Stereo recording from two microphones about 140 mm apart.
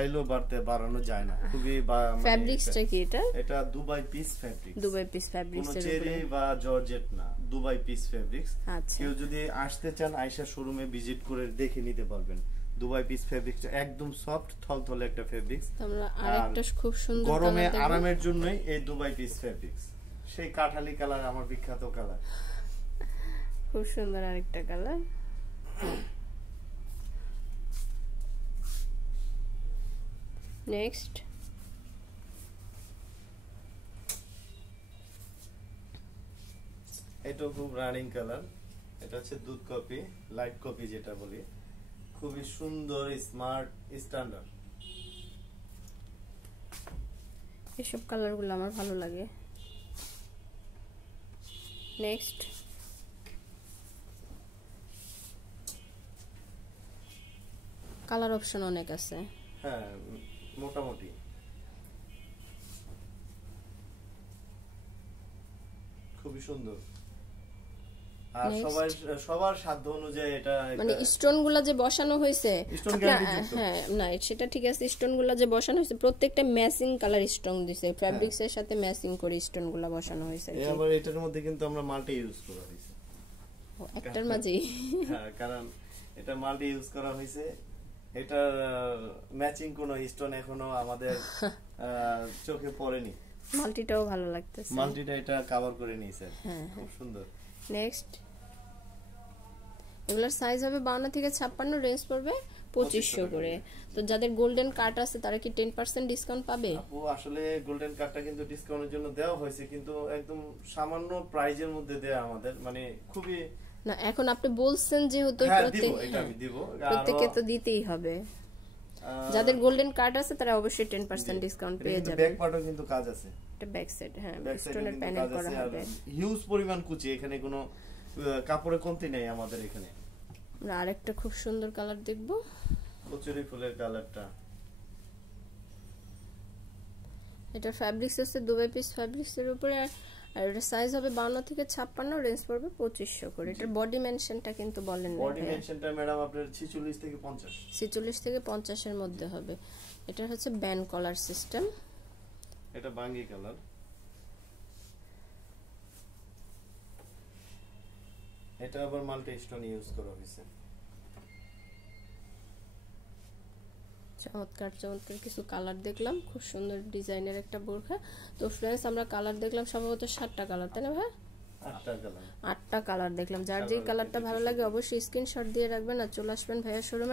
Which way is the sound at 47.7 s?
15° left (ahead or behind).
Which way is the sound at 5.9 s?
5° right (ahead or behind).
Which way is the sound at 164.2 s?
25° left (ahead or behind).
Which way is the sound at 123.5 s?
15° left (ahead or behind).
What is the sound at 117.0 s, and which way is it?
Speech, 20° left (ahead or behind).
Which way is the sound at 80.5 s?
35° right (ahead or behind).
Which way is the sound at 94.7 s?
30° right (ahead or behind).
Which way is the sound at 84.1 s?
30° left (ahead or behind).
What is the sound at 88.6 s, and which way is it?
Speech, 20° right (ahead or behind).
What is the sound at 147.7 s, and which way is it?
A woman's voice, 20° left (ahead or behind).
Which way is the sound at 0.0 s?
5° right (ahead or behind).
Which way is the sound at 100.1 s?
25° left (ahead or behind).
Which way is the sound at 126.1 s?
10° right (ahead or behind).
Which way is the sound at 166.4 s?
40° left (ahead or behind).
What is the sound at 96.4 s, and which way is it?
Speech, 25° left (ahead or behind).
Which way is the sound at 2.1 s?
20° left (ahead or behind).